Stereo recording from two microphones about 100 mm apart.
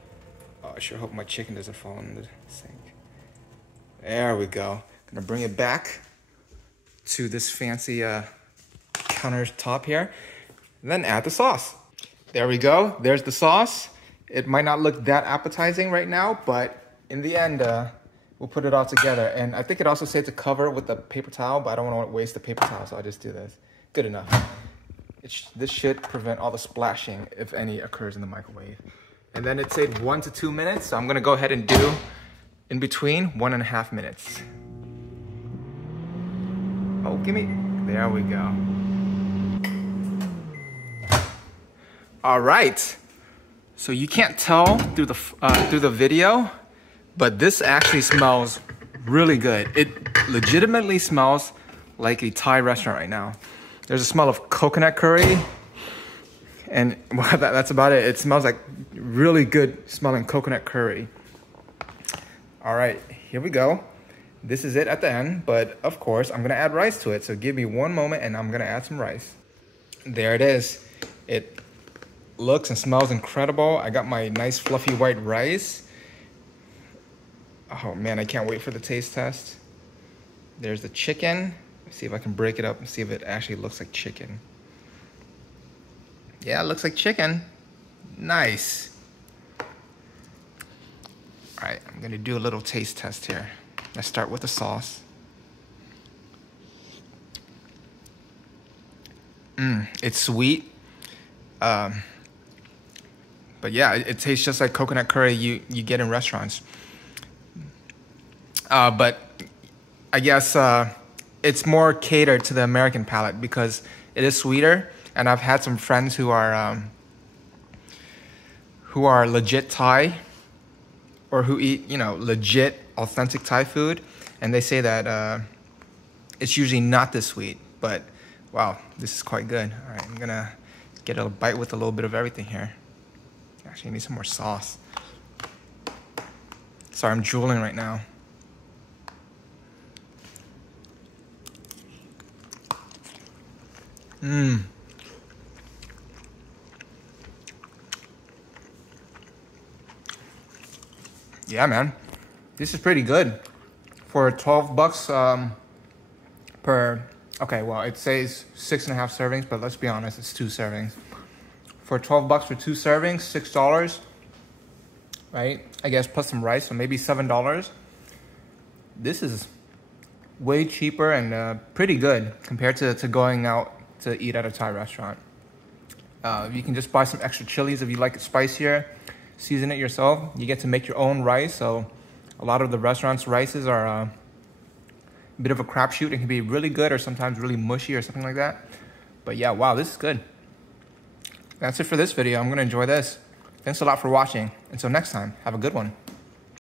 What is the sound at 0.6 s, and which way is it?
Speech, 10° right (ahead or behind).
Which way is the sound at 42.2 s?
15° right (ahead or behind).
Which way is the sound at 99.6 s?
20° right (ahead or behind).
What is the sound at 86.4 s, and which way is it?
Speech, 20° right (ahead or behind).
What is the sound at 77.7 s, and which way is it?
Speech, 5° right (ahead or behind).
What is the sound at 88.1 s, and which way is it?
Speech, 15° right (ahead or behind).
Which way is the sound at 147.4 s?
20° right (ahead or behind).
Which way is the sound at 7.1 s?
25° right (ahead or behind).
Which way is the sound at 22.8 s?
45° right (ahead or behind).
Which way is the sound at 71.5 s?
40° right (ahead or behind).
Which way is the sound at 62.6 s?
20° right (ahead or behind).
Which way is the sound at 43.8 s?
20° right (ahead or behind).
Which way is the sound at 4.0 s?
15° right (ahead or behind).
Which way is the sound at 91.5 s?
25° right (ahead or behind).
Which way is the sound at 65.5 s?
15° right (ahead or behind).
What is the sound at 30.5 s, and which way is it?
Speech, 40° right (ahead or behind).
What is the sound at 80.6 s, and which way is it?
Speech, 10° right (ahead or behind).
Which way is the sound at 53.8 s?
35° right (ahead or behind).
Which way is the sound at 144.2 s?
15° right (ahead or behind).